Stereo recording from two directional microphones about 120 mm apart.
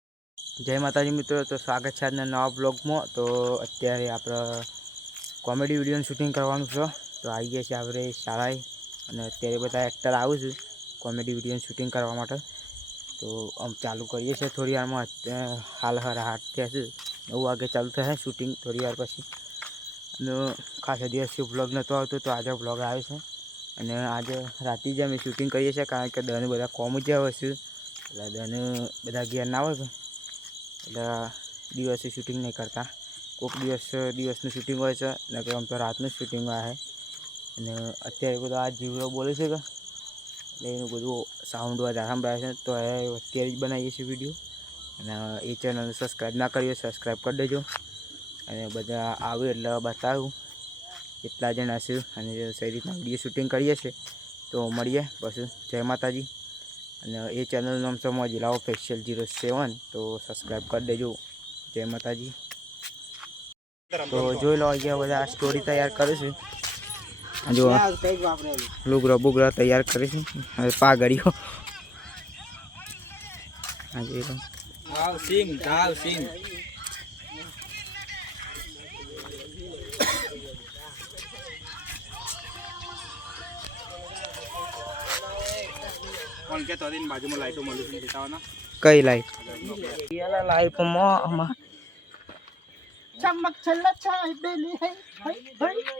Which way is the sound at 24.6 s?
35° right (ahead or behind).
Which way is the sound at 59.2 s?
5° right (ahead or behind).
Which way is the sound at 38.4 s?
25° right (ahead or behind).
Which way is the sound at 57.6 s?
15° right (ahead or behind).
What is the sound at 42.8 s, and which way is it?
Speech, 30° right (ahead or behind).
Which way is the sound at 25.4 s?
10° right (ahead or behind).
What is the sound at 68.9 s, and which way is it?
Speech, 15° left (ahead or behind).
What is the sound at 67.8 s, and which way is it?
Speech, 90° right.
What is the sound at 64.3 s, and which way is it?
Speech, 20° right (ahead or behind).